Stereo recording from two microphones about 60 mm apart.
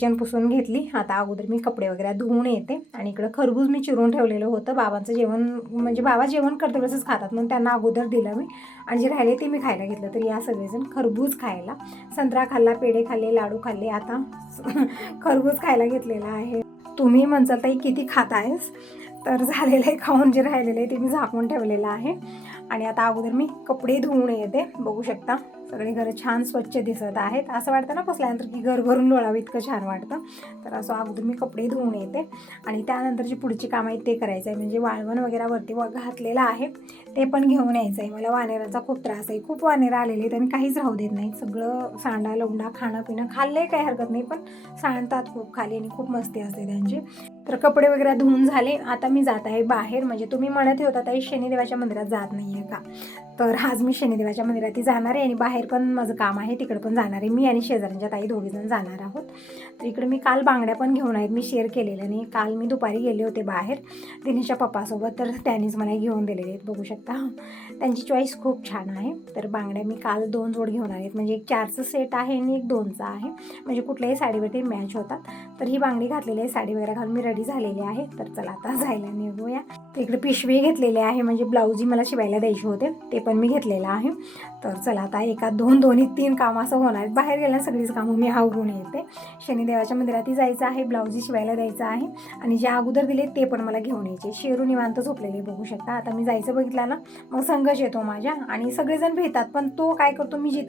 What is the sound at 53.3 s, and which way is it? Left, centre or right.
A woman's voice, left.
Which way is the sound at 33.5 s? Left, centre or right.
Left.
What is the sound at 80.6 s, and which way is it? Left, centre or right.
A woman's voice, left.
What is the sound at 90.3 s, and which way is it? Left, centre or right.
Speech, left.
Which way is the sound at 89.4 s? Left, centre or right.
Left.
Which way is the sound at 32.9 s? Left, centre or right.
Left.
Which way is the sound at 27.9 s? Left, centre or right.
Left.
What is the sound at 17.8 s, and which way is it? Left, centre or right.
A woman's voice, left.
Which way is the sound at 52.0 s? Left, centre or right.
Left.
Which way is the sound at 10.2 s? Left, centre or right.
Left.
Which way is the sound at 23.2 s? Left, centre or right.
Left.